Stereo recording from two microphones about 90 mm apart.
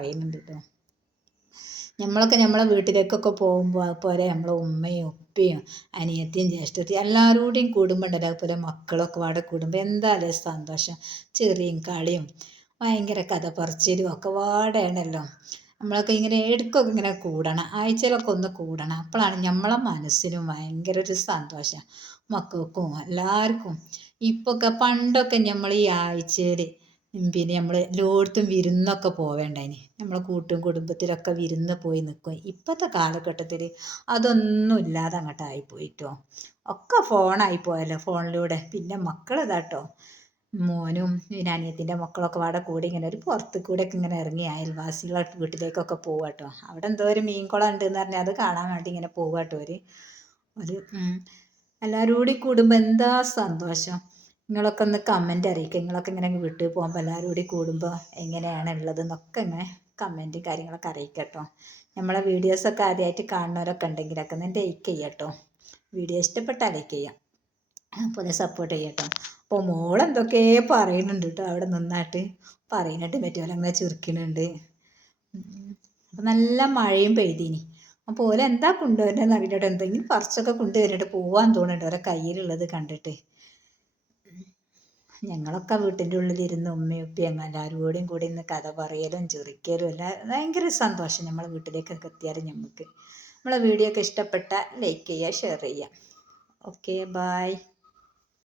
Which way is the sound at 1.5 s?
50° right (ahead or behind).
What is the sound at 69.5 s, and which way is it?
A woman's voice, 20° right (ahead or behind).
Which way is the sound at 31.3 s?
60° right (ahead or behind).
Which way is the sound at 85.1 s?
30° right (ahead or behind).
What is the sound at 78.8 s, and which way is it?
Speech, 25° right (ahead or behind).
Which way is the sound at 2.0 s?
50° right (ahead or behind).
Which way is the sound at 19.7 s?
45° right (ahead or behind).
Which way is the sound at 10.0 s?
70° right (ahead or behind).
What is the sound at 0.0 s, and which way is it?
A woman's voice, 60° right (ahead or behind).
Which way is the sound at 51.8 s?
30° right (ahead or behind).